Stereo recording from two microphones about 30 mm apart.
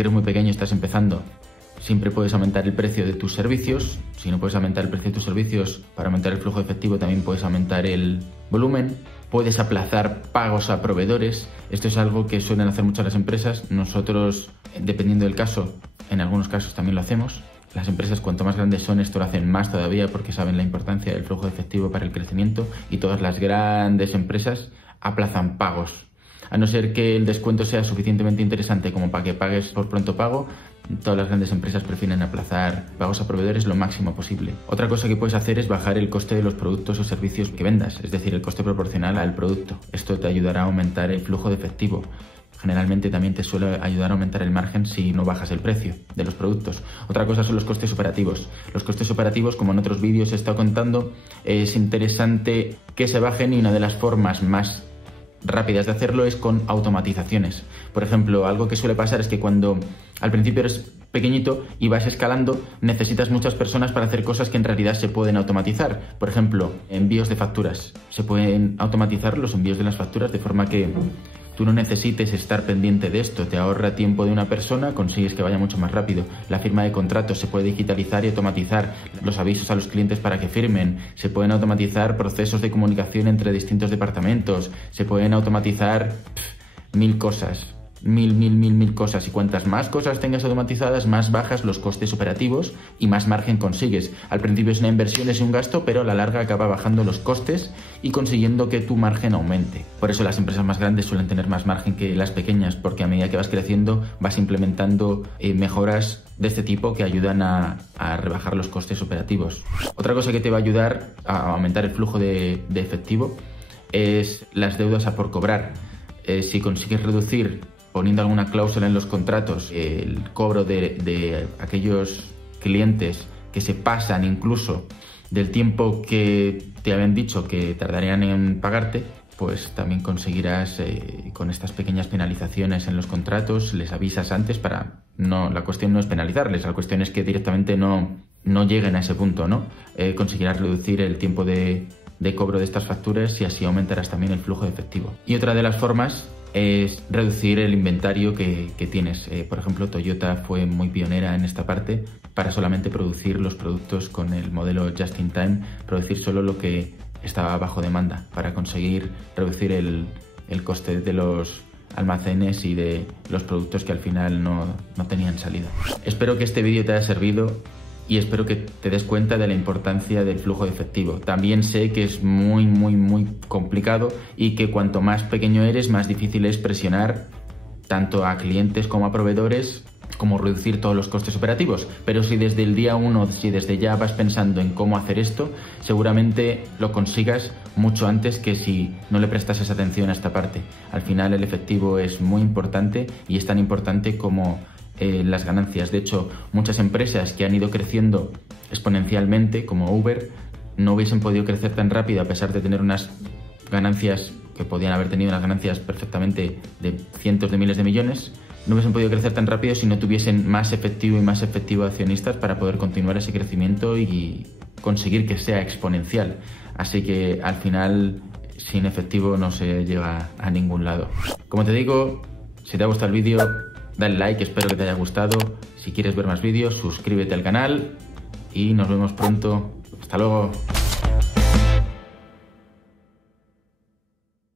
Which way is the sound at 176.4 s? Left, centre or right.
Right.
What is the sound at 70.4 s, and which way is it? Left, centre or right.
Speech, right.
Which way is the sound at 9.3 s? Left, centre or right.
Right.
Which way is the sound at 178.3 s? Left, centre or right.
Right.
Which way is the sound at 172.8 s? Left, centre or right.
Right.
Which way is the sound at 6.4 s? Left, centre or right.
Right.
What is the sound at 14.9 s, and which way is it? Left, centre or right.
Speech, right.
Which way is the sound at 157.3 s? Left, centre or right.
Right.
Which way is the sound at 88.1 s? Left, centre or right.
Right.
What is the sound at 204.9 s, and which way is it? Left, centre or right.
A man's voice, right.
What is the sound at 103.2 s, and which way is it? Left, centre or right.
Speech, right.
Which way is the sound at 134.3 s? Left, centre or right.
Right.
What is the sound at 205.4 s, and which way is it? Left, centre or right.
A man's voice, right.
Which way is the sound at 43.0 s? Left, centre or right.
Right.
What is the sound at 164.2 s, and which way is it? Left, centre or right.
Speech, right.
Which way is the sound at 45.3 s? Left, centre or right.
Right.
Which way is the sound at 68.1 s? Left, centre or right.
Right.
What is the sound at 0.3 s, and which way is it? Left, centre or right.
Speech, right.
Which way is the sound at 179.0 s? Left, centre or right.
Right.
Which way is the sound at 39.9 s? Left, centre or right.
Right.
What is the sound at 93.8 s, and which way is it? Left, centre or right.
Speech, right.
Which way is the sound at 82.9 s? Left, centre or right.
Right.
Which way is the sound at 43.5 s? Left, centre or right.
Right.